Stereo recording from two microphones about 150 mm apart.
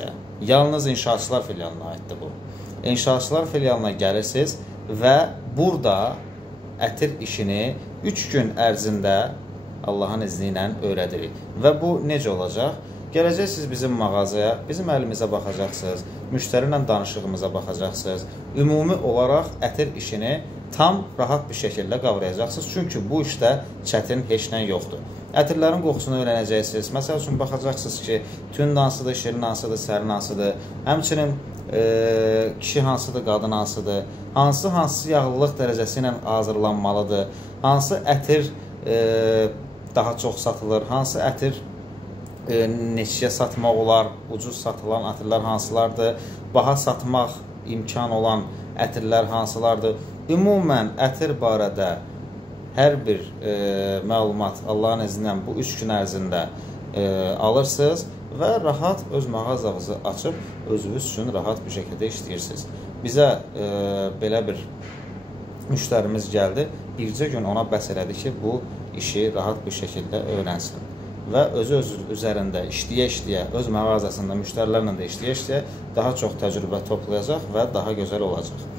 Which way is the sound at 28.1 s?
10° right (ahead or behind).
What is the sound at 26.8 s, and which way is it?
Speech, 25° left (ahead or behind).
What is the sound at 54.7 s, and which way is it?
Speech, 10° right (ahead or behind).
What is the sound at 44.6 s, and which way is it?
Speech, 10° right (ahead or behind).